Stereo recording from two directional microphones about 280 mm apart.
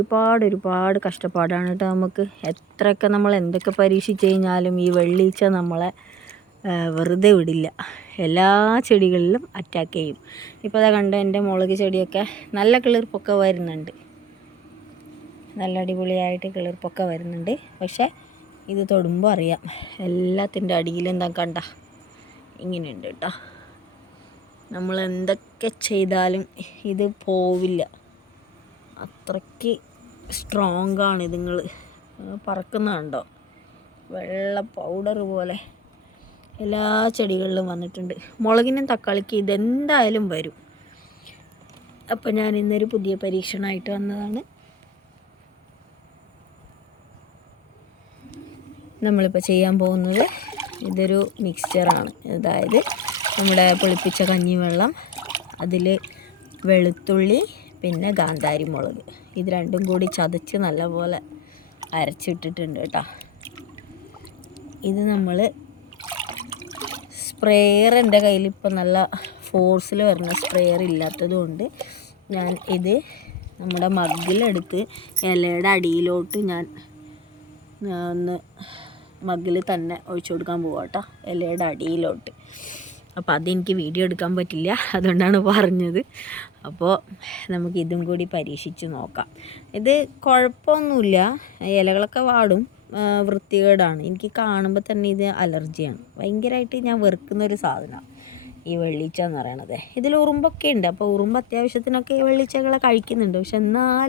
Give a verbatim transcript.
ഒരുപാട് ഒരുപാട് കഷ്ടപ്പാടാണ് കേട്ടോ നമുക്ക്. എത്രയൊക്കെ നമ്മൾ എന്തൊക്കെ പരീക്ഷിച്ച് കഴിഞ്ഞാലും ഈ വെള്ളീച്ച നമ്മളെ വെറുതെ വിടില്ല. എല്ലാ ചെടികളിലും അറ്റാക്ക് ചെയ്യും. ഇപ്പോൾ അതാ കണ്ട എൻ്റെ മുളക് ചെടിയൊക്കെ നല്ല കിളിർപ്പൊക്കെ വരുന്നുണ്ട്, നല്ല അടിപൊളിയായിട്ട് കിളിർപ്പൊക്കെ വരുന്നുണ്ട്. പക്ഷേ ഇത് തൊടുമ്പോൾ അറിയാം എല്ലാത്തിൻ്റെ അടിയിലെന്താ കണ്ട ഇങ്ങനെയുണ്ട് കേട്ടോ. നമ്മൾ എന്തൊക്കെ ചെയ്താലും ഇത് പോവില്ല, അത്രയ്ക്ക് സ്ട്രോങ് ആണ്. ഇതുങ്ങൾ പറക്കുന്നുണ്ടോ, വെള്ള പൗഡർ പോലെ എല്ലാ ചെടികളിലും വന്നിട്ടുണ്ട്. മുളകിനും തക്കാളിക്ക് ഇതെന്തായാലും വരും. അപ്പോൾ ഞാൻ ഇന്നൊരു പുതിയ പരീക്ഷണമായിട്ട് വന്നതാണ്. നമ്മളിപ്പോൾ ചെയ്യാൻ പോകുന്നത് ഇതൊരു മിക്സ്ചറാണ്. അതായത് നമ്മുടെ പുളിപ്പിച്ച കഞ്ഞിവെള്ളം, അതിൽ വെളുത്തുള്ളി, പിന്നെ ഗാന്ധാരി മുളക്, ഇത് രണ്ടും കൂടി ചതച്ച് നല്ലപോലെ അരച്ചിട്ടിട്ടുണ്ട് കേട്ടോ. ഇത് നമ്മൾ സ്പ്രേയർ എൻ്റെ കയ്യിൽ ഇപ്പോൾ നല്ല ഫോഴ്സിൽ വരുന്ന സ്പ്രേയർ ഇല്ലാത്തത് കൊണ്ട് ഞാൻ ഇത് നമ്മുടെ മഗ്ഗിലെടുത്ത് ഇലയുടെ അടിയിലോട്ട് ഞാൻ ഒന്ന് മഗ്ഗിൽ തന്നെ ഒഴിച്ചു കൊടുക്കാൻ പോവാം കേട്ടോ, ഇലയുടെ അടിയിലോട്ട്. അപ്പോൾ അതെനിക്ക് വീഡിയോ എടുക്കാൻ പറ്റില്ല, അതുകൊണ്ടാണ് പറഞ്ഞത്. അപ്പോൾ നമുക്ക് ഇതും കൂടി പരീക്ഷിച്ച് നോക്കാം. ഇത് കുഴപ്പമൊന്നുമില്ല, ഇലകളൊക്കെ വാടും, വൃത്തികേടാണ്. എനിക്ക് കാണുമ്പോൾ തന്നെ ഇത് അലർജിയാണ്. ഭയങ്കരമായിട്ട് ഞാൻ വെറുക്കുന്നൊരു സാധനമാണ് ഈ വെള്ളീച്ച എന്ന് പറയണത്. ഇതിൽ ഉറുമ്പൊക്കെ ഉണ്ട്, അപ്പോൾ ഉറുമ്പ് അത്യാവശ്യത്തിനൊക്കെ ഈ വെള്ളീച്ചകളെ കഴിക്കുന്നുണ്ട്. പക്ഷെ എന്നാൽ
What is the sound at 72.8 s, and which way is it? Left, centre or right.
Speech, left.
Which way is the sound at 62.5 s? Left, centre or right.
Left.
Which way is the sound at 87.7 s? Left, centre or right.
Centre.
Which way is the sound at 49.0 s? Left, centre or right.
Left.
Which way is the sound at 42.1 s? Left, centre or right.
Centre.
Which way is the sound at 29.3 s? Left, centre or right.
Left.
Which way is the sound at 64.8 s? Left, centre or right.
Left.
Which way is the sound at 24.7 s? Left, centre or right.
Centre.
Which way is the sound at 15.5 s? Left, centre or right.
Centre.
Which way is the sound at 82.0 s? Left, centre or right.
Left.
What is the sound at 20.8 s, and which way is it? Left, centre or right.
A woman's voice, centre.